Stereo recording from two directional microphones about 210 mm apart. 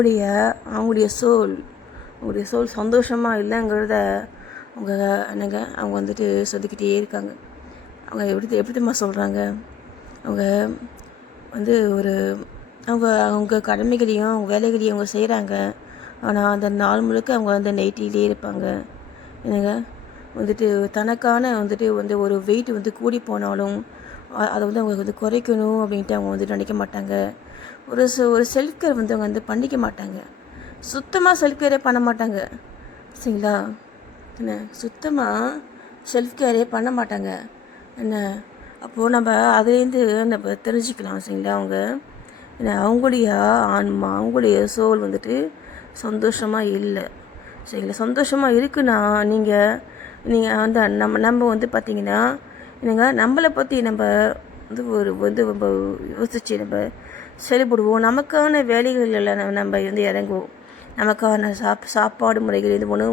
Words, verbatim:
அவங்களுடைய அவங்களுடைய சோல் அவங்களுடைய சோல் சந்தோஷமாக இல்லைங்கிறத அவங்க என்னங்க அவங்க வந்துட்டு சொல்லிக்கிட்டே இருக்காங்க. அவங்க எப்படி எப்படி தெரியுமா சொல்கிறாங்க, அவங்க வந்து ஒரு அவங்க அவங்க கடமைகளையும் அவங்க வேலைகளையும் அவங்க செய்கிறாங்க. ஆனால் அந்த நாள் முழுக்க அவங்க வந்து நைட்டிலே இருப்பாங்க. என்னங்க வந்துட்டு தனக்கான வந்துட்டு வந்து ஒரு வெயிட் வந்து கூடி போனாலும் அதை வந்து அவங்க வந்து குறைக்கணும் அப்படின்ட்டு அவங்க வந்துட்டு நினைக்க மாட்டாங்க. ஒரு ஒரு செல்ஃப் கேர் வந்து அவங்க வந்து பண்ணிக்க மாட்டாங்க. சுத்தமாக செல்ஃப் கேரே பண்ண மாட்டாங்க. சரிங்களா? என்ன சுத்தமாக செல்ஃப் கேரே பண்ண மாட்டாங்க. என்ன அப்போது நம்ம அதுலேருந்து நம்ம தெரிஞ்சுக்கலாம். சரிங்களா? அவங்க ஏன்னா அவங்களுடைய ஆன்மா அவங்களுடைய சோல் வந்துட்டு சந்தோஷமாக இல்லை. சரிங்களா? சந்தோஷமாக இருக்குன்னா நீங்கள் நீங்கள் வந்து நம்ம நம்ம வந்து பார்த்திங்கன்னா என்னங்க நம்மளை பற்றி நம்ம வந்து ஒரு வந்து நம்ம யோசித்து நம்ம செயல்படுவோம். நமக்கான வேலைகளில் நம்ம வந்து இறங்குவோம். நமக்கான சாப் சாப்பாடு முறைகள் இது உணவு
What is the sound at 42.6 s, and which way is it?
Speech, 15° left (ahead or behind).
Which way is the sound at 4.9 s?
20° left (ahead or behind).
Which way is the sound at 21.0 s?
20° left (ahead or behind).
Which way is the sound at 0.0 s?
15° left (ahead or behind).